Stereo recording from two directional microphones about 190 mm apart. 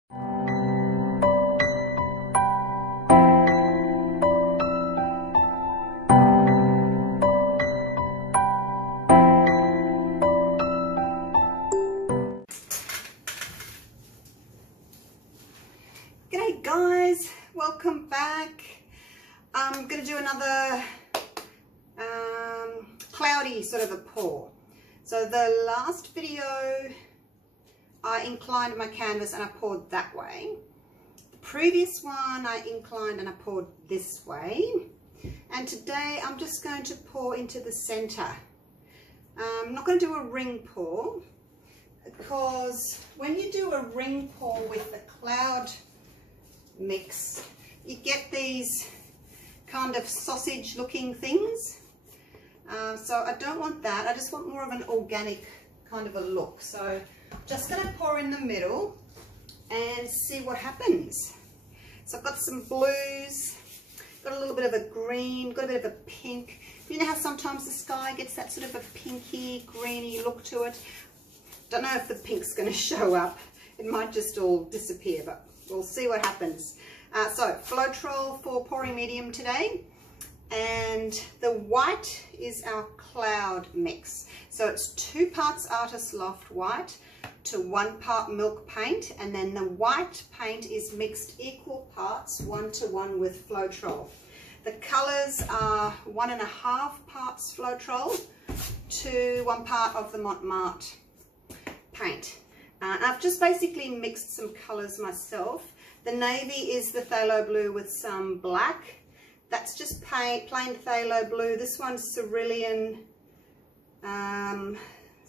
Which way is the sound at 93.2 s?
10° left (ahead or behind).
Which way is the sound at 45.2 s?
55° right (ahead or behind).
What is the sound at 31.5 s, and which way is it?
A woman's voice, 5° right (ahead or behind).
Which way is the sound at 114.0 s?
5° left (ahead or behind).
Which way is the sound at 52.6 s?
5° right (ahead or behind).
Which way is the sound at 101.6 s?
Centre (ahead or behind).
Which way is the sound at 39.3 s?
5° right (ahead or behind).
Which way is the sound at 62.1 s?
Centre (ahead or behind).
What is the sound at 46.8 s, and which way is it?
A woman's voice, 20° right (ahead or behind).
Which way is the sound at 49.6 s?
Centre (ahead or behind).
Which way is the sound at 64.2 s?
Centre (ahead or behind).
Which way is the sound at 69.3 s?
Centre (ahead or behind).